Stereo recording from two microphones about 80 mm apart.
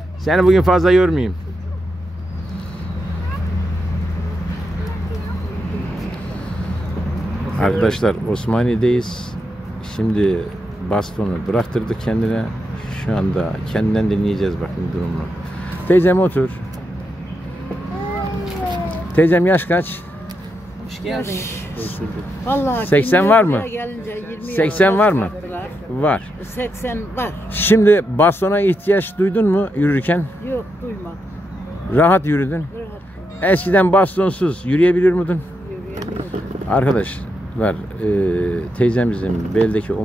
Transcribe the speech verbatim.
Seni bugün fazla yormayayım. Arkadaşlar Osmaniye'deyiz. Şimdi bastonu bıraktırdık kendine. Şu anda kendinden dinleyeceğiz bakın durumunu. Teyzem otur. Teyzem yaş kaç? Hoş geldin. Vallahi seksen var mı? seksen var mı? Var. seksen var. Şimdi bastona ihtiyaç duydun mu yürürken? Yok, duymadım. Rahat yürüdün. Rahat. Eskiden bastonsuz yürüyebilir miydin? Yürüyebilirdim. Arkadaşlar, e, teyzemizin beldeki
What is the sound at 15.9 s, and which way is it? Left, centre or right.
Speech, left.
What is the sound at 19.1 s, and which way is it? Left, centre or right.
Speech, left.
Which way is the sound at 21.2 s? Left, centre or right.
Left.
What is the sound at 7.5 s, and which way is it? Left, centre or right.
Speech, centre.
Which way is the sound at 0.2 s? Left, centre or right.
Centre.